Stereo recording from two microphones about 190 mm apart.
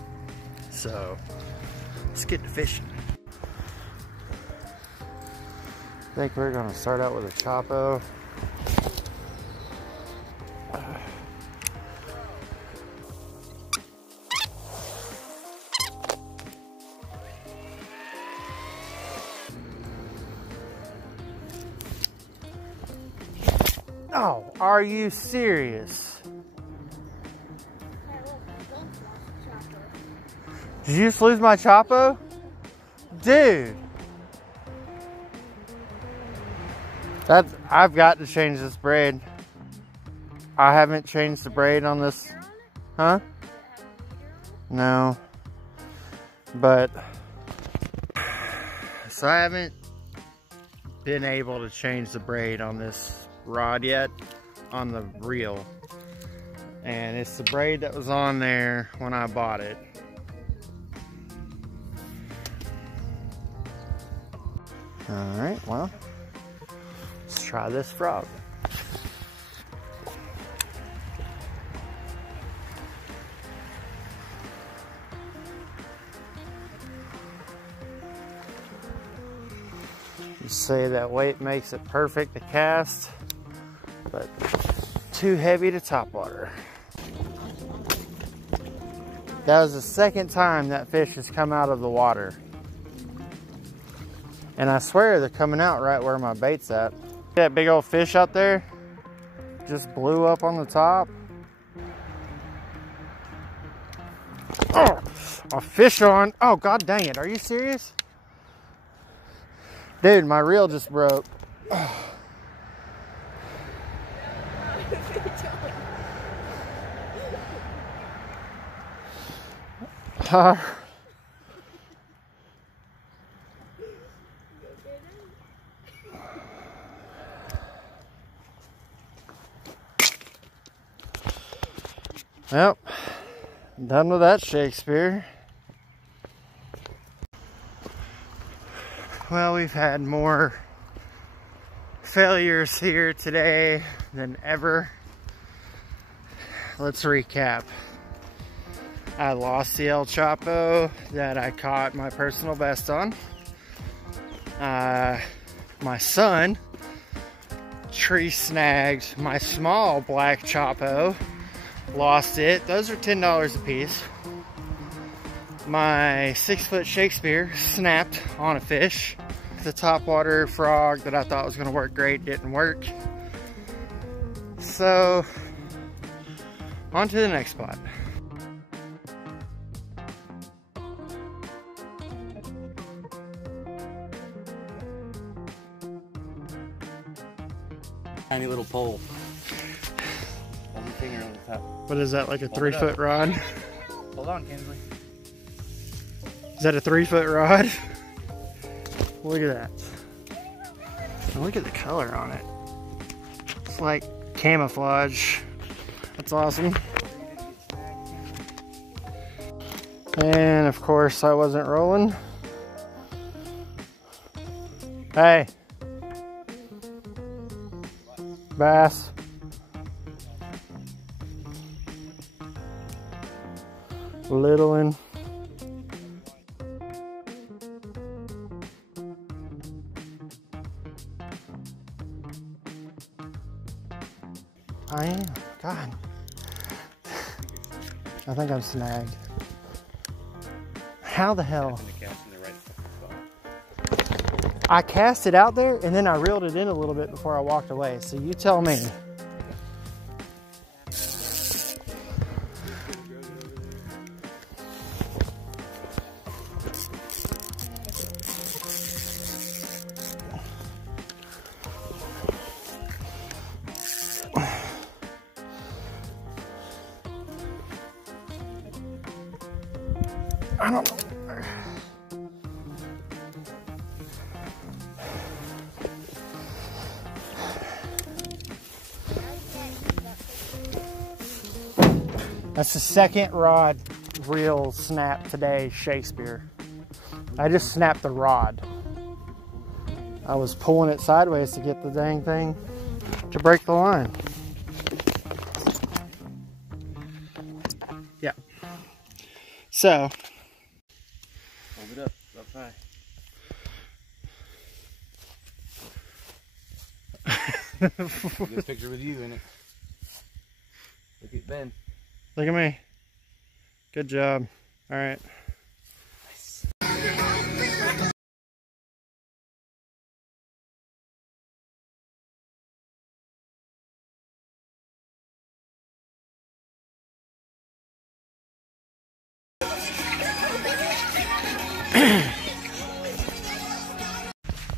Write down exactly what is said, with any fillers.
So let's get to fishing. I think we're gonna start out with a Chapo. Oh, are you serious? Did you just lose my Chapo? Dude. That's, I've got to change this braid. I haven't changed the braid on this. Huh? No. But, so I haven't been able to change the braid on this rod yet, on the reel. And it's the braid that was on there when I bought it. Alright, well, let's try this frog. You say that weight makes it perfect to cast, but too heavy to top water. That was the second time that fish has come out of the water. And I swear they're coming out right where my bait's at. That big old fish out there just blew up on the top. Oh, a fish on. Oh, god dang it. Are you serious? Dude, my reel just broke. Uh, Yep, done with that Shakespeare. Well, we've had more failures here today than ever. Let's recap. I lost the El Chapo that I caught my personal best on. Uh, my son tree snagged my small black Chapo. Lost it. Those are ten dollars a piece. My six foot Shakespeare snapped on a fish. The top water frog that I thought was going to work great didn't work. So, on to the next spot. Tiny little pole. Hold your finger on the top. What is that, like a Hold three foot rod? Hold on, Kinsley. Is that a three foot rod? Look at that. Look at the color on it. It's like camouflage. That's awesome. And of course I wasn't rolling. Hey. Bass. Little one. I am. God. I think I'm snagged. How the hell? I cast it out there and then I reeled it in a little bit before I walked away. So you tell me. I don't know. That's the second rod reel snap today, Shakespeare. I just snapped the rod. I was pulling it sideways to get the dang thing to break the line. Yeah. So. Hold it up, up high. Get a picture with you in it. Look at Ben. Look at me. Good job. All right. Nice.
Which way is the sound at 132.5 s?
5° left (ahead or behind).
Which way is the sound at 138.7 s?
10° left (ahead or behind).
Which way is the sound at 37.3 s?
20° right (ahead or behind).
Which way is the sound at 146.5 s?
20° left (ahead or behind).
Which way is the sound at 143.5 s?
15° left (ahead or behind).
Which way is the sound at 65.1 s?
15° right (ahead or behind).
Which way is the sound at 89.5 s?
20° right (ahead or behind).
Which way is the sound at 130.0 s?
5° left (ahead or behind).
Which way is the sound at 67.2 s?
15° right (ahead or behind).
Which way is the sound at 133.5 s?
10° right (ahead or behind).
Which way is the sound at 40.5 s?
10° right (ahead or behind).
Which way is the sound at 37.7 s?
5° right (ahead or behind).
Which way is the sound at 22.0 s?
10° right (ahead or behind).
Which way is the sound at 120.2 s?
5° right (ahead or behind).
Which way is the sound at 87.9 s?
45° left (ahead or behind).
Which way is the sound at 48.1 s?
10° left (ahead or behind).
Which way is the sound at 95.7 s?
20° right (ahead or behind).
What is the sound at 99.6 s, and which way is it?
Speech, 10° right (ahead or behind).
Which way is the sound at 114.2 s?
55° left (ahead or behind).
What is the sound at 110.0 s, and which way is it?
Speech, 15° right (ahead or behind).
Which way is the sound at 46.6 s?
10° right (ahead or behind).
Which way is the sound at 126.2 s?
5° right (ahead or behind).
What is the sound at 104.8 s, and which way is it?
Speech, centre (ahead or behind).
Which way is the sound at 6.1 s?
20° right (ahead or behind).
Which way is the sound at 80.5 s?
20° right (ahead or behind).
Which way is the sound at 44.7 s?
15° right (ahead or behind).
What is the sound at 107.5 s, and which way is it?
Speech, 20° left (ahead or behind).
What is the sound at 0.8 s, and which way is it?
Speech, 5° left (ahead or behind).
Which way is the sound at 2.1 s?
10° left (ahead or behind).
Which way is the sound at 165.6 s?
5° left (ahead or behind).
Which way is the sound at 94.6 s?
15° right (ahead or behind).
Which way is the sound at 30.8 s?
10° left (ahead or behind).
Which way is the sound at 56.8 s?
15° left (ahead or behind).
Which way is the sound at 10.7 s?
10° right (ahead or behind).